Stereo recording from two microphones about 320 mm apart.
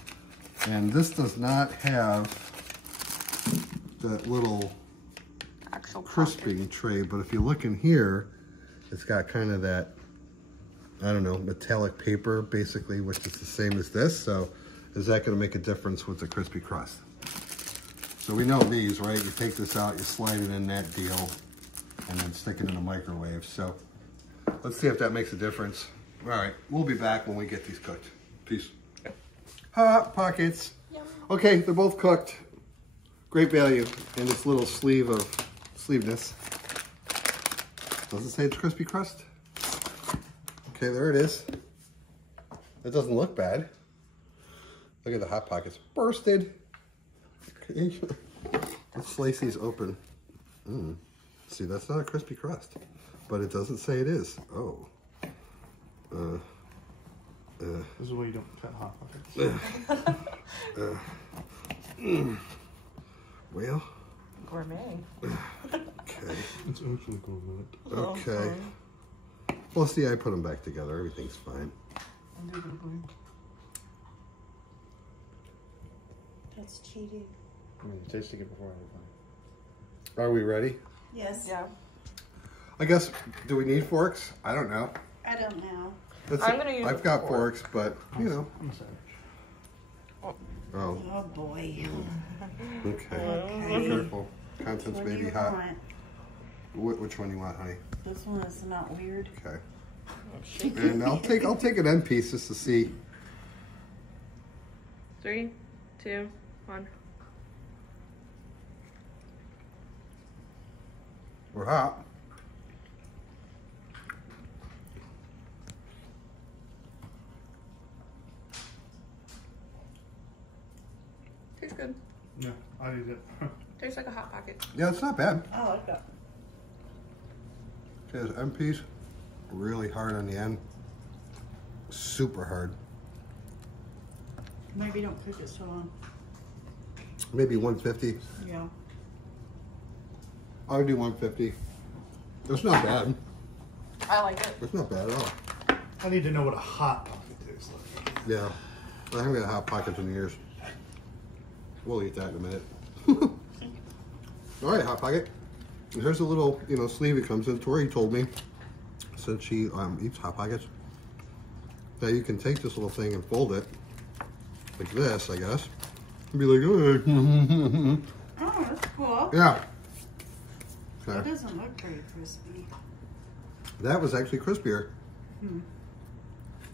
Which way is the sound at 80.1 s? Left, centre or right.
Centre.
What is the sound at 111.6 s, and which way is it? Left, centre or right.
Speech, centre.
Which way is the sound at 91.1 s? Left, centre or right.
Right.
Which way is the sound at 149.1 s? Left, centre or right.
Centre.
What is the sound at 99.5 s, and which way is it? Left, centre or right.
Speech, centre.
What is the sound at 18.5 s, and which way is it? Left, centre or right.
Speech, centre.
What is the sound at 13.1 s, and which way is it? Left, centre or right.
Speech, right.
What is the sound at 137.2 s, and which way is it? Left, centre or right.
Speech, centre.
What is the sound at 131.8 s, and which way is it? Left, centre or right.
Speech, centre.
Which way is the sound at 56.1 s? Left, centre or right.
Centre.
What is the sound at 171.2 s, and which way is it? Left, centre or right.
A woman's voice, right.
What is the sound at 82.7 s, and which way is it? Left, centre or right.
Speech, centre.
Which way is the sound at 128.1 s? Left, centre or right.
Centre.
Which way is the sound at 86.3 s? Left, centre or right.
Centre.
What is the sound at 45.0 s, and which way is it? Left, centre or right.
Speech, centre.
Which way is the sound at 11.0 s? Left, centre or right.
Centre.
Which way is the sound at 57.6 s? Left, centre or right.
Centre.